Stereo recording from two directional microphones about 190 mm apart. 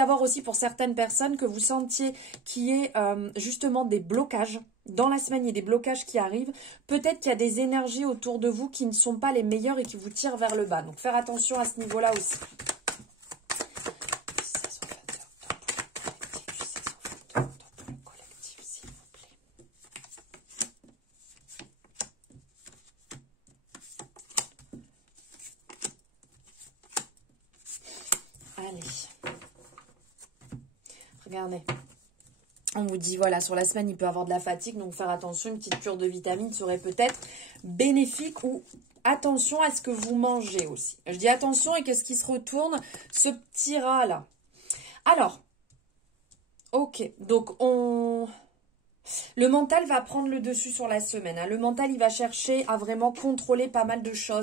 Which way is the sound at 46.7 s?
35° right (ahead or behind).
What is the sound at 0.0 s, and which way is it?
Speech, 35° right (ahead or behind).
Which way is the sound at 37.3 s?
40° right (ahead or behind).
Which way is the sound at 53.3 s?
35° right (ahead or behind).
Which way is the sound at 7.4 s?
30° right (ahead or behind).